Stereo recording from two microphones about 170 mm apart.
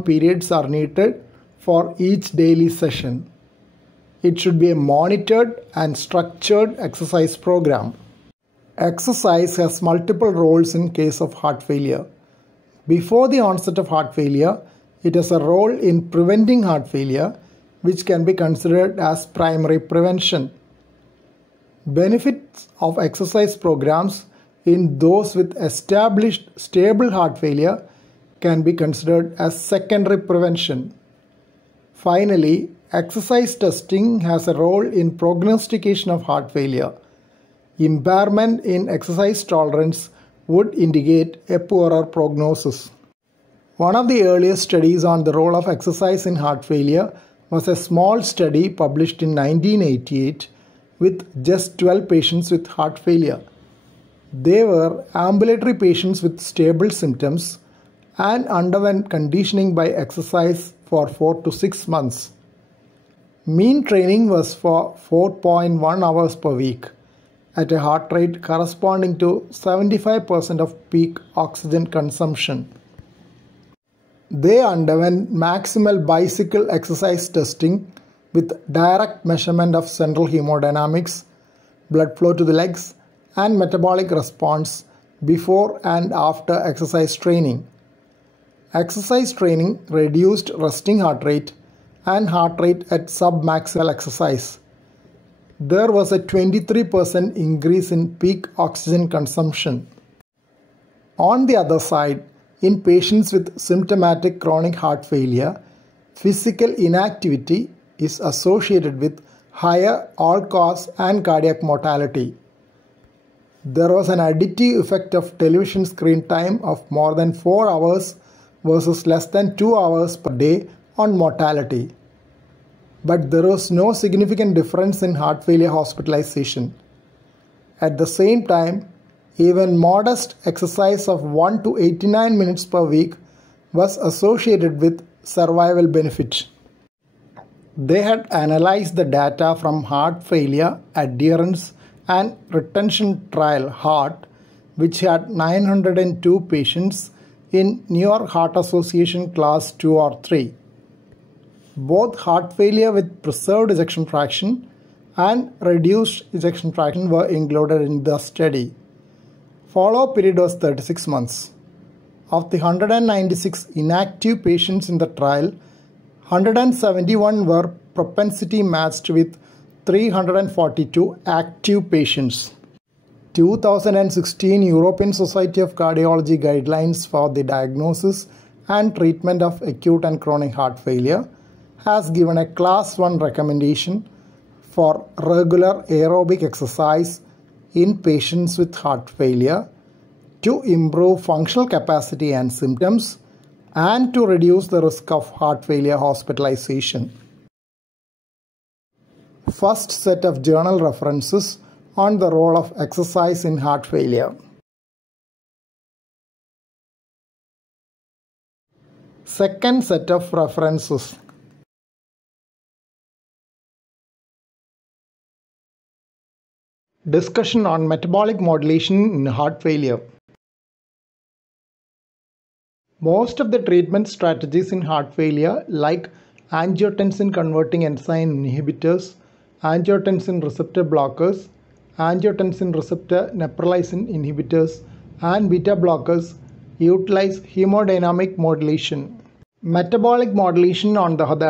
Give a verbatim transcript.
periods are needed for each daily session. It should be a monitored and structured exercise program. Exercise has multiple roles in case of heart failure. Before the onset of heart failure, it has a role in preventing heart failure, which can be considered as primary prevention. Benefits of exercise programs in those with established stable heart failure can be considered as secondary prevention. Finally, exercise testing has a role in prognostication of heart failure. Impairment in exercise tolerance would indicate a poorer prognosis. One of the earliest studies on the role of exercise in heart failure was a small study published in nineteen eighty-eight with just twelve patients with heart failure. They were ambulatory patients with stable symptoms and underwent conditioning by exercise for four to six months. Mean training was for four point one hours per week at a heart rate corresponding to seventy-five percent of peak oxygen consumption. They underwent maximal bicycle exercise testing with direct measurement of central hemodynamics, blood flow to the legs, and metabolic response before and after exercise training. Exercise training reduced resting heart rate and heart rate at submaximal exercise. There was a twenty-three percent increase in peak oxygen consumption. On the other side, in patients with symptomatic chronic heart failure, physical inactivity is associated with higher all-cause and cardiac mortality. There was an additive effect of television screen time of more than four hours versus less than two hours per day on mortality. But there was no significant difference in heart failure hospitalization. At the same time, even modest exercise of one to eighty-nine minutes per week was associated with survival benefit. They had analyzed the data from Heart Failure Adherence and Retention Trial HEART, which had nine hundred two patients in New York Heart Association class two or three. Both heart failure with preserved ejection fraction and reduced ejection fraction were included in the study. Follow-up period was thirty-six months. Of the one hundred ninety-six inactive patients in the trial, one hundred seventy-one were propensity matched with three hundred forty-two active patients. two thousand sixteen European Society of Cardiology guidelines for the diagnosis and treatment of acute and chronic heart failure has given a class one recommendation for regular aerobic exercise in patients with heart failure to improve functional capacity and symptoms and to reduce the risk of heart failure hospitalization. First set of journal references on the role of exercise in heart failure. Second set of references. Discussion on metabolic modulation in heart failure. Most of the treatment strategies in heart failure, like angiotensin converting enzyme inhibitors, angiotensin receptor blockers, angiotensin receptor neprilysin inhibitors, and beta blockers, utilize hemodynamic modulation. Metabolic modulation, on the other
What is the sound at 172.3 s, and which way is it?
Speech, 10° left (ahead or behind).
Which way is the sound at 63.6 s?
10° right (ahead or behind).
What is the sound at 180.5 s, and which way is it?
Speech, 15° right (ahead or behind).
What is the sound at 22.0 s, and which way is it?
A woman's voice, 10° right (ahead or behind).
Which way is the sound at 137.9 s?
10° right (ahead or behind).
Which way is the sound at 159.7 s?
15° right (ahead or behind).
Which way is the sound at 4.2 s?
10° right (ahead or behind).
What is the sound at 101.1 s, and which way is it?
Speech, 20° right (ahead or behind).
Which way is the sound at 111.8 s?
10° right (ahead or behind).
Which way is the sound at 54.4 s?
15° right (ahead or behind).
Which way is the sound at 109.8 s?
15° right (ahead or behind).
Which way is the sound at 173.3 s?
20° right (ahead or behind).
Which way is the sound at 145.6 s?
20° right (ahead or behind).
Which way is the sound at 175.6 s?
15° right (ahead or behind).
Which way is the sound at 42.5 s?
15° left (ahead or behind).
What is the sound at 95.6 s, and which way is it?
Speech, 10° right (ahead or behind).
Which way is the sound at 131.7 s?
15° right (ahead or behind).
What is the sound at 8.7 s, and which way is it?
Speech, 15° right (ahead or behind).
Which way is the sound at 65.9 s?
15° right (ahead or behind).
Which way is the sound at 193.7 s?
5° right (ahead or behind).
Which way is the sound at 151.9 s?
15° right (ahead or behind).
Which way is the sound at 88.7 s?
15° right (ahead or behind).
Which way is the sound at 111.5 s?
25° right (ahead or behind).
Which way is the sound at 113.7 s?
20° right (ahead or behind).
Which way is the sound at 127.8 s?
15° right (ahead or behind).